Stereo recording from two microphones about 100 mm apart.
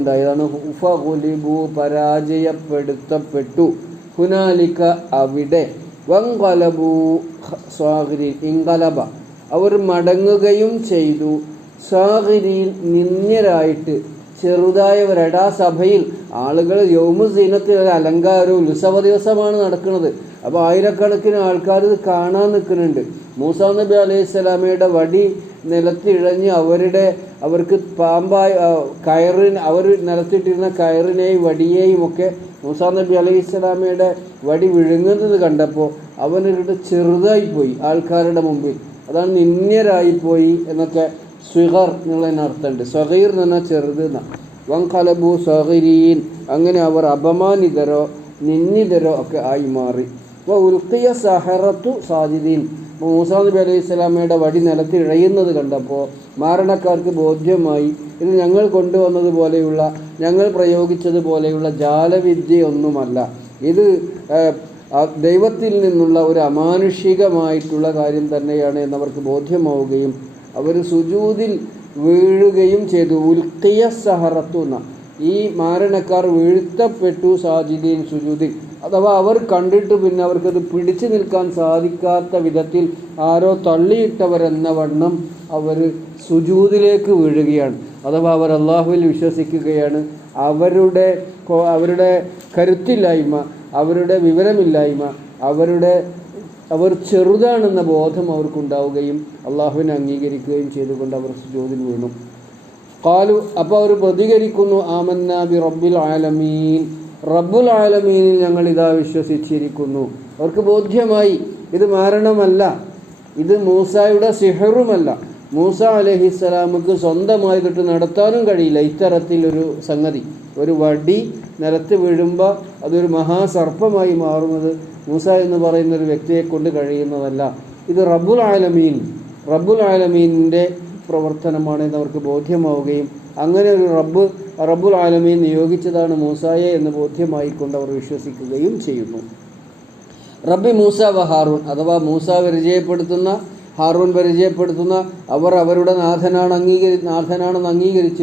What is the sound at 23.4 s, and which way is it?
A man's voice, 40° right (ahead or behind).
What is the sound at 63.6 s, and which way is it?
A man's voice, 35° right (ahead or behind).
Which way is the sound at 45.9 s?
5° right (ahead or behind).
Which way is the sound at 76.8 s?
45° right (ahead or behind).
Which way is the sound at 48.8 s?
30° right (ahead or behind).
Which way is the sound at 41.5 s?
50° right (ahead or behind).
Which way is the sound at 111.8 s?
25° right (ahead or behind).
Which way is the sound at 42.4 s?
40° right (ahead or behind).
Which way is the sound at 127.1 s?
40° right (ahead or behind).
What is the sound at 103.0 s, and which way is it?
A man's voice, 40° right (ahead or behind).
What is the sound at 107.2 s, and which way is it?
A man's voice, 40° right (ahead or behind).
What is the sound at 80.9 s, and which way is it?
Speech, 25° right (ahead or behind).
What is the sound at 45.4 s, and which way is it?
Mantra, 10° right (ahead or behind).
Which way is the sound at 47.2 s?
50° right (ahead or behind).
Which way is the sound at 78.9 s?
45° right (ahead or behind).